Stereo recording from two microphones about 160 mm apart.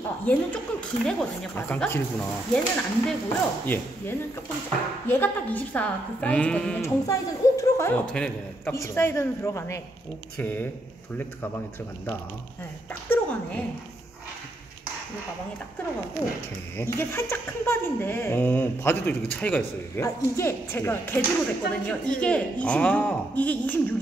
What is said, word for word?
어, 얘는 조금 기네거든요, 바지가. 약간 길구나. 얘는 안 되고요. 예. 얘는 조금 얘가 딱 이십사 그 사이즈거든요. 음. 정 사이즈는 오 들어가요. 어, 되네, 되네. 딱 이십 들어가. 사이즈는 들어가네. 오케이. 돌렉트 가방에 들어간다. 네, 딱 들어가네. 네. 이 가방에 딱 들어가고. 오케이. 이게 살짝 큰 바지인데. 어, 바지도 이렇게 차이가 있어요, 이게? 아, 이게 제가 예. 개주로 됐거든요. 이게 이십육, 아. 이게 이십육이에요.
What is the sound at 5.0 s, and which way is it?
Speech, 10° left (ahead or behind).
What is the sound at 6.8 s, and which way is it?
Speech, 20° left (ahead or behind).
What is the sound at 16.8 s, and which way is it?
Speech, 15° left (ahead or behind).